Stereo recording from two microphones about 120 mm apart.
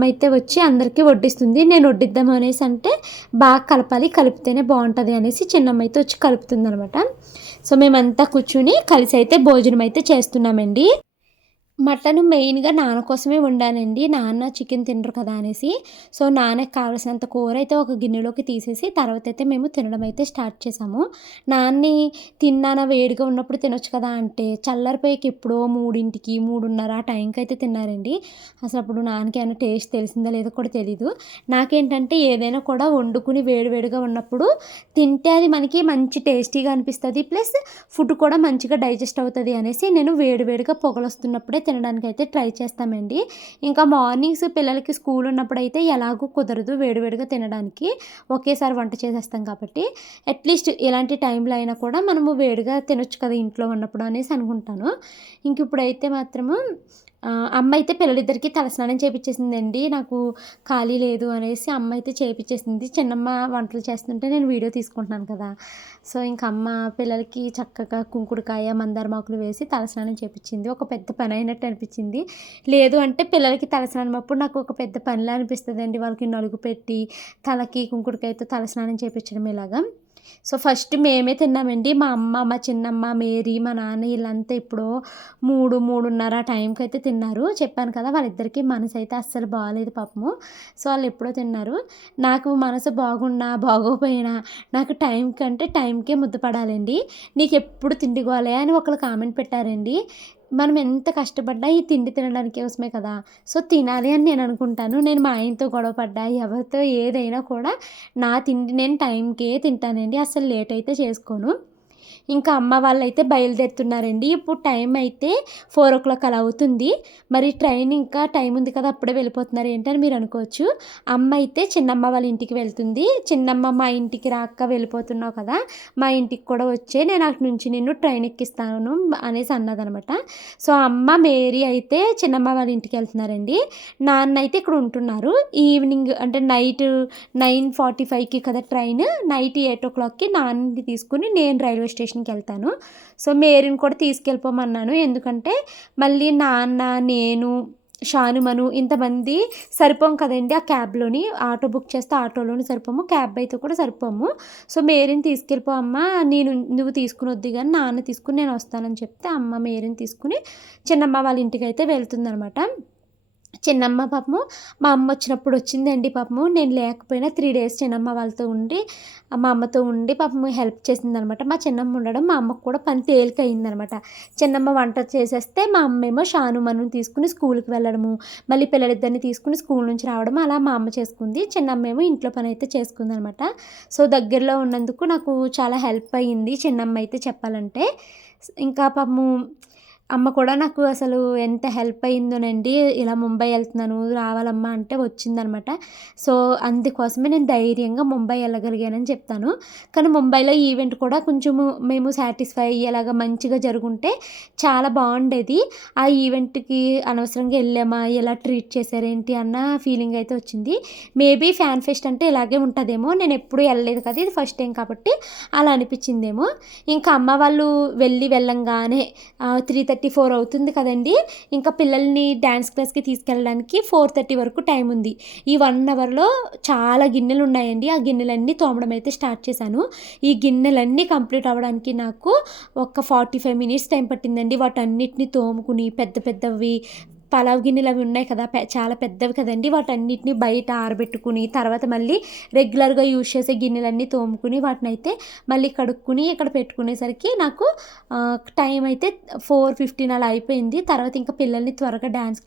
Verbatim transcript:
అయితే వచ్చి అందరికీ వడ్డిస్తుంది. నేను వడ్డిద్దాం అనేసి అంటే బాగా కలపాలి, కలిపితేనే బాగుంటుంది అనేసి చిన్నమ్మ అయితే వచ్చి కలుపుతుంది అనమాట. సో మేమంతా కూర్చుని కలిసి అయితే భోజనం అయితే చేస్తున్నామండి. మటన్ మెయిన్గా నాన్న కోసమే వండానండి, నాన్న చికెన్ తినరు కదా అనేసి. సో నాన్నకి కావాల్సినంత కూర అయితే ఒక గిన్నెలోకి తీసేసి తర్వాత అయితే మేము తినడం అయితే స్టార్ట్ చేసాము. నాన్ని తిన్నానా వేడిగా ఉన్నప్పుడు తినొచ్చు కదా అంటే చల్లారిపోయాక ఎప్పుడో మూడింటికి మూడున్నర ఆ టైంకి అయితే తిన్నారండి. అసలు అప్పుడు నాన్నకి ఏమైనా టేస్ట్ తెలిసిందో లేదో కూడా తెలీదు. నాకేంటంటే ఏదైనా కూడా వండుకుని వేడివేడిగా ఉన్నప్పుడు తింటే అది మనకి మంచి టేస్టీగా అనిపిస్తుంది, ప్లస్ ఫుడ్ కూడా మంచిగా డైజెస్ట్ అవుతుంది అనేసి నేను వేడివేడిగా పొగలు వస్తున్నప్పుడే తినడానికి అయితే ట్రై చేస్తామండి. ఇంకా మార్నింగ్స్ పిల్లలకి స్కూల్ ఉన్నప్పుడు అయితే ఎలాగూ కుదరదు వేడివేడిగా తినడానికి, ఒకేసారి వంట చేసేస్తాం కాబట్టి అట్లీస్ట్ ఇలాంటి టైంలో అయినా కూడా మనము వేడిగా తినొచ్చు కదా ఇంట్లో ఉన్నప్పుడు అనేసి అనుకుంటాను. ఇంక ఇప్పుడైతే మాత్రము అమ్మ అయితే పిల్లలిద్దరికి తలస్నానం చేయించేసిందండి. నాకు ఖాళీ లేదు అనేసి అమ్మ అయితే చేయించేసింది. చిన్నమ్మ వంటలు చేస్తుంటే నేను వీడియో తీసుకుంటున్నాను కదా, సో ఇంక అమ్మ పిల్లలకి చక్కగా కుంకుడుకాయ మందారమాకులు వేసి తలస్నానం చేయించింది. ఒక పెద్ద పని అయినట్టు అనిపించింది. లేదు అంటే పిల్లలకి తలస్నానం అప్పుడు నాకు ఒక పెద్ద పనిలా అనిపిస్తుంది అండి, వాళ్ళకి నలుగు పెట్టి తలకి కుంకుడుకాయతో తలస్నానం చేయించడం ఇలాగా. సో ఫస్ట్ మేమే తిన్నామండి, మా అమ్మ, మా చిన్నమ్మ, మేరీ, మా నాన్న వీళ్ళంతా ఇప్పుడు మూడు మూడున్నర టైంకి అయితే తిన్నారు. చెప్పాను కదా వాళ్ళిద్దరికీ మనసు అయితే అస్సలు బాగాలేదు పాపము. సో వాళ్ళు ఎప్పుడో తిన్నారు. నాకు మనసు బాగున్నా బాగోపోయినా నాకు టైం కంటే టైంకే ముద్ద పడాలండి. నీకు ఎప్పుడు తిండిగోలే అని ఒకరు కామెంట్ పెట్టారండి. మనం ఎంత కష్టపడ్డా ఈ తిండి తినడానికి కోసమే కదా, సో తినాలి అని నేను అనుకుంటాను. నేను మా ఆయనతో గొడవ పడ్డా ఎవరితో ఏదైనా కూడా నా తిండి నేను టైంకే తింటానండి, అసలు లేట్ అయితే చేసుకోను. ఇంకా అమ్మ వాళ్ళు అయితే బయలుదేరుతున్నారండి. ఇప్పుడు టైం అయితే ఫోర్ ఓ క్లాక్ అలా అవుతుంది. మరి ట్రైన్ ఇంకా టైం ఉంది కదా అప్పుడే వెళ్ళిపోతున్నారు ఏంటని మీరు అనుకోవచ్చు. అమ్మ అయితే చిన్నమ్మ వాళ్ళ ఇంటికి వెళ్తుంది. చిన్నమ్మ మా ఇంటికి రాక వెళ్ళిపోతున్నావు కదా, మా ఇంటికి కూడా వచ్చే నేను అటు నుంచి నిన్ను ట్రైన్ ఎక్కిస్తాను అనేసి అన్నదనమాట. సో అమ్మ మేరీ అయితే చిన్నమ్మ వాళ్ళ ఇంటికి వెళ్తున్నారండి. నాన్న అయితే ఇక్కడ ఉంటున్నారు. ఈవినింగ్ అంటే నైట్ నైన్ ఫార్టీ ఫైవ్కి కదా ట్రైన్, నైట్ ఎయిట్ ఓ క్లాక్కి నాన్నని తీసుకుని నేను రైల్వే స్టేషన్కి వెళ్తాను. సో మేరీని కూడా తీసుకెళ్ళిపోమన్నాను, ఎందుకంటే మళ్ళీ నాన్న నేను షానుమను ఇంతమంది సరిపోము కదండి. ఆ క్యాబ్లోని ఆటో బుక్ చేస్తే ఆటోలోని సరిపోము, క్యాబ్ అయితే కూడా సరిపోము. సో మేరీని తీసుకెళ్ళిపో అమ్మ, నేను నువ్వు తీసుకుని వద్దు కానీ నాన్న తీసుకుని నేను వస్తానని చెప్తే అమ్మ మేరీని తీసుకుని చిన్నమ్మ వాళ్ళ ఇంటికి అయితే వెళ్తుందనమాట. చిన్నమ్మ పాపము మా అమ్మ వచ్చినప్పుడు వచ్చిందండి. పాపము నేను లేకపోయినా త్రీ డేస్ చిన్నమ్మ వాళ్ళతో ఉండి మా అమ్మతో ఉండి పాపము హెల్ప్ చేసిందనమాట. మా చిన్నమ్మ ఉండడం మా అమ్మకు కూడా పని తేలిక అయిందనమాట. చిన్నమ్మ వంట చేసేస్తే మా అమ్మ ఏమో షానుమను తీసుకుని స్కూల్కి వెళ్ళడము, మళ్ళీ పిల్లలిద్దరిని తీసుకుని స్కూల్ నుంచి రావడం అలా మా అమ్మ చేసుకుంది. చిన్నమ్మ ఏమో ఇంట్లో పని అయితే చేసుకుంది అనమాట. సో దగ్గరలో ఉన్నందుకు నాకు చాలా హెల్ప్ అయ్యింది చిన్నమ్మ అయితే చెప్పాలంటే. ఇంకా పాపము అమ్మ కూడా నాకు అసలు ఎంత హెల్ప్ అయిందోనండి. ఇలా ముంబై వెళ్తున్నాను రావాలమ్మా అంటే వచ్చిందనమాట. సో అందుకోసమే నేను ధైర్యంగా ముంబై వెళ్ళగలిగానని చెప్తాను. కానీ ముంబైలో ఈవెంట్ కూడా కొంచెము మేము సాటిస్ఫై అయ్యేలాగా మంచిగా జరుగుంటే చాలా బాగుండేది. ఆ ఈవెంట్కి అనవసరంగా వెళ్ళామా, ఎలా ట్రీట్ చేశారేంటి అన్న ఫీలింగ్ అయితే వచ్చింది. మేబీ ఫ్యాన్ ఫెస్ట్ అంటే ఇలాగే ఉంటుందేమో, నేను ఎప్పుడూ వెళ్ళలేదు కదా, ఇది ఫస్ట్ టైం కాబట్టి అలా అనిపించిందేమో. ఇంకా అమ్మ వాళ్ళు వెళ్ళి వెళ్ళంగానే త్రీ థర్టీ ఫోర్ అవుతుంది కదండి. ఇంకా పిల్లల్ని డ్యాన్స్ క్లాస్కి తీసుకెళ్ళడానికి ఫోర్ థర్టీ వరకు టైం ఉంది. ఈ వన్ అవర్లో చాలా గిన్నెలు ఉన్నాయండి. ఆ గిన్నెలన్నీ తోమడం అయితే స్టార్ట్ చేశాను. ఈ గిన్నెలన్నీ కంప్లీట్ అవ్వడానికి నాకు ఒక ఫార్టీ ఫైవ్ మినిట్స్ టైం పట్టిందండి. వాటన్నిటిని తోముకుని పెద్ద పెద్దవి పలావ్ గిన్నెలు అవి ఉన్నాయి కదా, చాలా పెద్దవి కదండి, వాటన్నిటిని బయట ఆరబెట్టుకుని తర్వాత మళ్ళీ రెగ్యులర్గా యూజ్ చేసే గిన్నెలన్నీ తోముకుని వాటిని అయితే మళ్ళీ కడుక్కుని ఇక్కడ పెట్టుకునేసరికి నాకు టైం అయితే ఫోర్ ఫిఫ్టీన్ అలా అయిపోయింది. తర్వాత ఇంకా పిల్లల్ని త్వరగా డ్యాన్స్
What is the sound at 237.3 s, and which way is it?
A woman's voice, 70° right (ahead or behind).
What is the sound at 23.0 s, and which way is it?
Speech, 45° right (ahead or behind).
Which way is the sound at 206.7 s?
30° right (ahead or behind).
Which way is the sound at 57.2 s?
45° right (ahead or behind).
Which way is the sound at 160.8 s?
30° right (ahead or behind).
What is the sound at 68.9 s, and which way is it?
A woman's voice, 30° right (ahead or behind).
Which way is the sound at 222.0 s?
65° right (ahead or behind).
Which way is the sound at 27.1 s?
65° right (ahead or behind).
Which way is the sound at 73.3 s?
35° right (ahead or behind).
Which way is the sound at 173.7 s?
25° right (ahead or behind).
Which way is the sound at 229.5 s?
55° right (ahead or behind).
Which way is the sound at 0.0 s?
30° right (ahead or behind).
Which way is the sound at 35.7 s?
25° right (ahead or behind).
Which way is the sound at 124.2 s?
35° right (ahead or behind).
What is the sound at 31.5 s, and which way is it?
A woman's voice, 65° right (ahead or behind).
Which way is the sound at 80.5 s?
30° right (ahead or behind).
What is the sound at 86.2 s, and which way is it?
Speech, 45° right (ahead or behind).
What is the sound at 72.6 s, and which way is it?
A woman's voice, 80° right.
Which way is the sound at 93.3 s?
45° right (ahead or behind).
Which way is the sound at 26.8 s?
50° right (ahead or behind).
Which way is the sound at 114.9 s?
45° right (ahead or behind).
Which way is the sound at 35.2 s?
45° right (ahead or behind).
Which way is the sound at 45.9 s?
35° right (ahead or behind).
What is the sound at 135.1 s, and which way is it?
A woman's voice, 40° right (ahead or behind).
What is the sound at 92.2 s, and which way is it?
A woman's voice, 45° right (ahead or behind).